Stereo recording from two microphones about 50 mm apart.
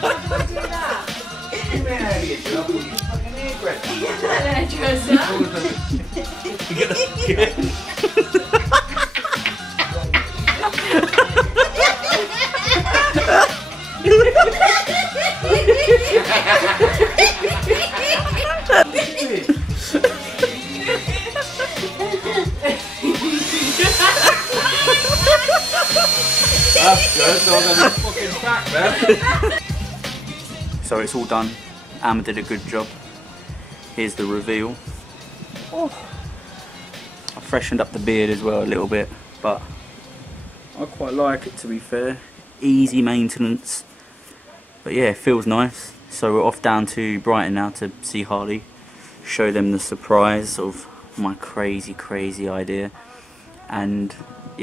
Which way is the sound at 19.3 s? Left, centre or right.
Centre.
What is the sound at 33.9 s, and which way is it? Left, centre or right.
Speech, centre.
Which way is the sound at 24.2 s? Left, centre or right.
Centre.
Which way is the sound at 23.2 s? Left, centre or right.
Centre.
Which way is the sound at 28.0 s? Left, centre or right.
Centre.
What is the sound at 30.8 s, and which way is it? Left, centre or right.
Speech, centre.